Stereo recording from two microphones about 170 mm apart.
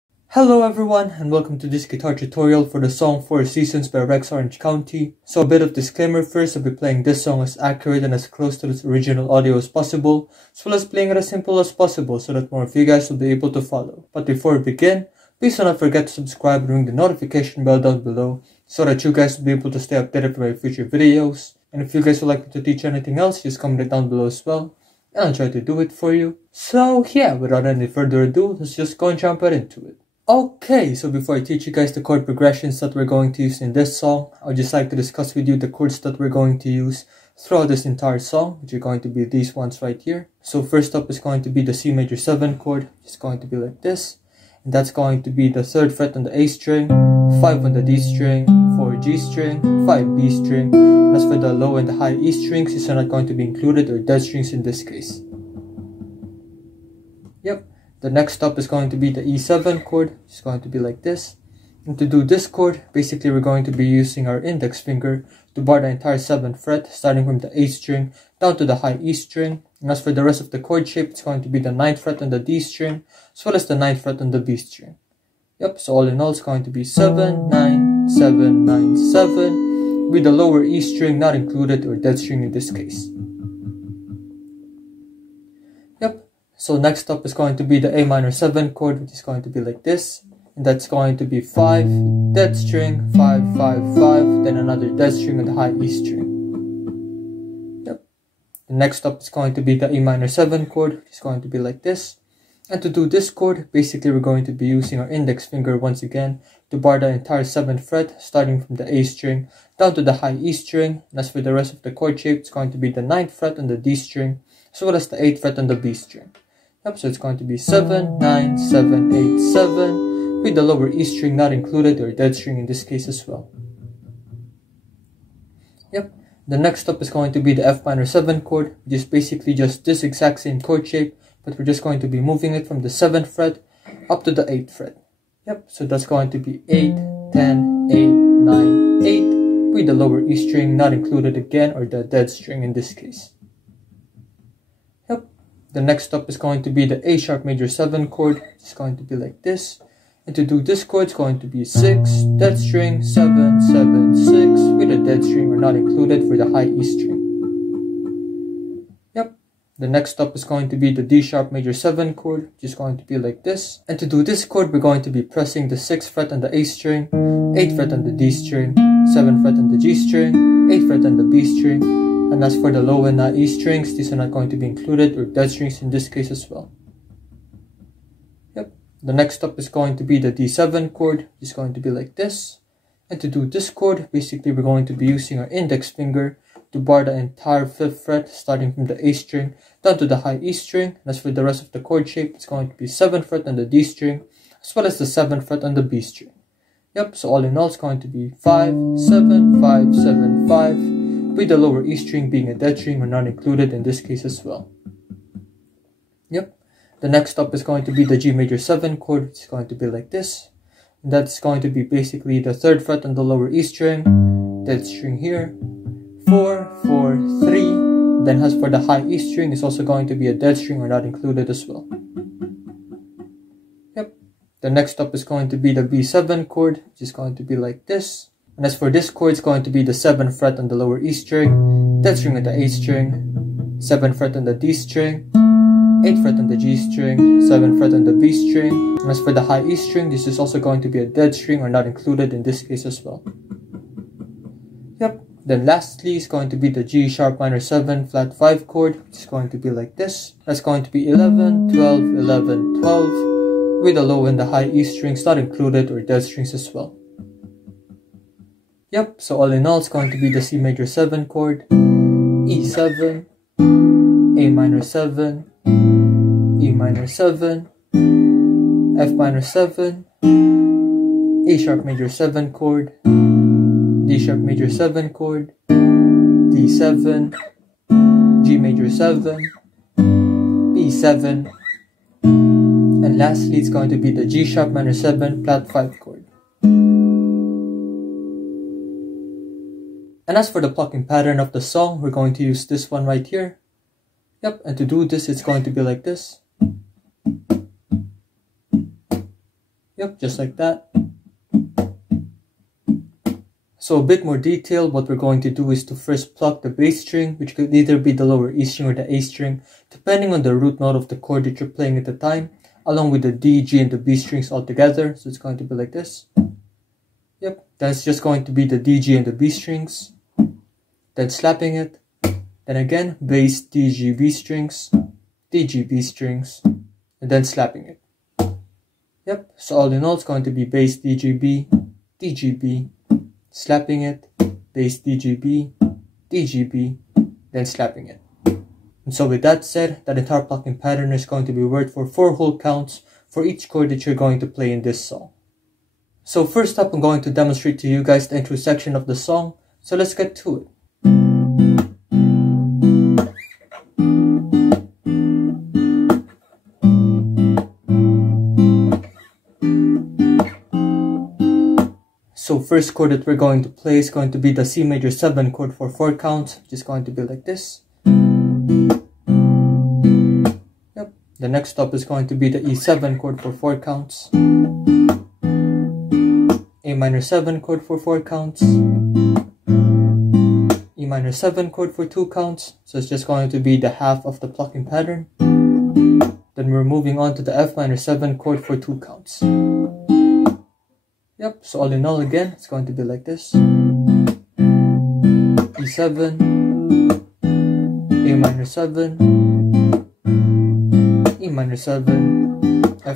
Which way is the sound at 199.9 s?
25° left (ahead or behind).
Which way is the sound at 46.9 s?
20° left (ahead or behind).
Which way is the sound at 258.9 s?
Centre (ahead or behind).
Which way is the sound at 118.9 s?
20° left (ahead or behind).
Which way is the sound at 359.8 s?
20° left (ahead or behind).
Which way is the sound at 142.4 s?
5° right (ahead or behind).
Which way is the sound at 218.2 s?
Centre (ahead or behind).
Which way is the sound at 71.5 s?
Centre (ahead or behind).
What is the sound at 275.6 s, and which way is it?
Music, 20° left (ahead or behind).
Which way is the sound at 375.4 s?
25° left (ahead or behind).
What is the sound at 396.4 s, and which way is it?
Guitar, 20° left (ahead or behind).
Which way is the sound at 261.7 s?
25° left (ahead or behind).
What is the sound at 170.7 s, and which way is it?
Speech, centre (ahead or behind).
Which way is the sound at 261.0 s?
Centre (ahead or behind).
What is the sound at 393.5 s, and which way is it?
Music, 20° left (ahead or behind).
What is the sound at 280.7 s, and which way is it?
Speech, centre (ahead or behind).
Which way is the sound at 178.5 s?
Centre (ahead or behind).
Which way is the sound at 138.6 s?
10° right (ahead or behind).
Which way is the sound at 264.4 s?
Centre (ahead or behind).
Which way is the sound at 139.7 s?
5° right (ahead or behind).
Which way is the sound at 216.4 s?
Centre (ahead or behind).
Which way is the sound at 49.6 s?
20° left (ahead or behind).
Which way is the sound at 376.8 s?
5° right (ahead or behind).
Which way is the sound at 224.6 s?
Centre (ahead or behind).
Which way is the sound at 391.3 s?
5° right (ahead or behind).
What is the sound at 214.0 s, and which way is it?
Music, 20° left (ahead or behind).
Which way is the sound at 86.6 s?
Centre (ahead or behind).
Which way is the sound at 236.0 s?
Centre (ahead or behind).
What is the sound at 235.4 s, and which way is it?
Music, 20° left (ahead or behind).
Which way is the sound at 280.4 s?
10° left (ahead or behind).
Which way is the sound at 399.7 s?
15° left (ahead or behind).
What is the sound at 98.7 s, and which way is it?
Speech, centre (ahead or behind).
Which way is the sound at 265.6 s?
25° left (ahead or behind).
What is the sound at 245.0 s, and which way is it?
Speech, centre (ahead or behind).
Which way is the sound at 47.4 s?
Centre (ahead or behind).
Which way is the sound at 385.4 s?
20° left (ahead or behind).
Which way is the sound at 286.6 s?
20° left (ahead or behind).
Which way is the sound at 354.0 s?
25° left (ahead or behind).